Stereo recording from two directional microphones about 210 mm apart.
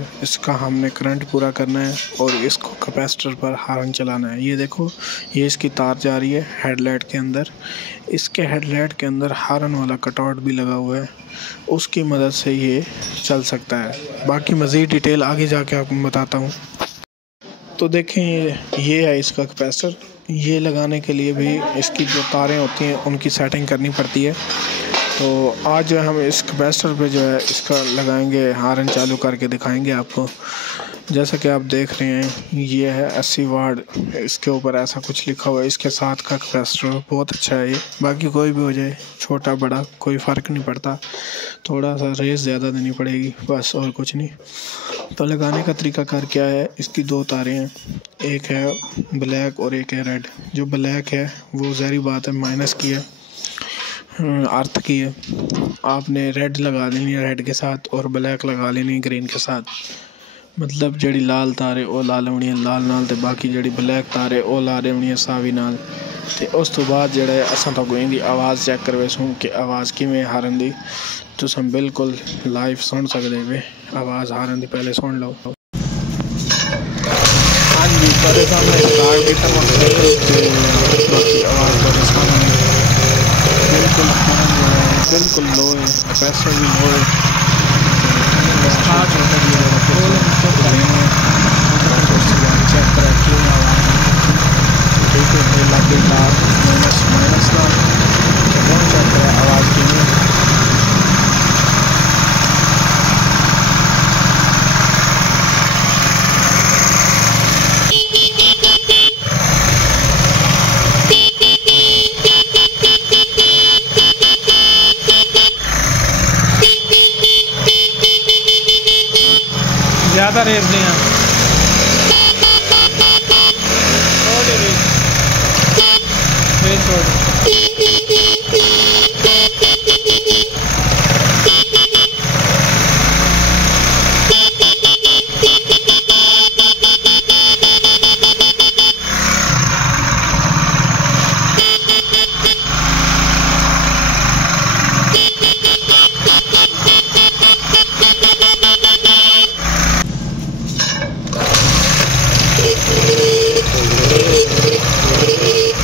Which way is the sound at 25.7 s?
40° left (ahead or behind).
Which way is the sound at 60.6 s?
35° left (ahead or behind).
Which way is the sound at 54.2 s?
45° left (ahead or behind).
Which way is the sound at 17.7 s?
35° left (ahead or behind).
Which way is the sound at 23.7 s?
50° left (ahead or behind).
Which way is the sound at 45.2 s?
40° left (ahead or behind).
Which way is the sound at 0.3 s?
45° left (ahead or behind).